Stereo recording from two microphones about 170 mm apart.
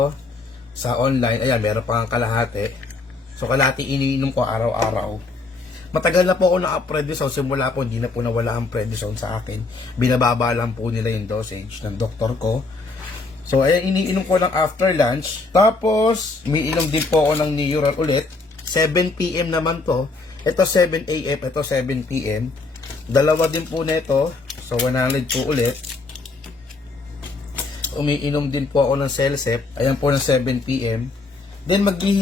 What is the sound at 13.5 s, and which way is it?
Speech, 20° left (ahead or behind).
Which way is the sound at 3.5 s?
25° left (ahead or behind).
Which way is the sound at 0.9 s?
30° left (ahead or behind).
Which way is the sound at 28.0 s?
25° left (ahead or behind).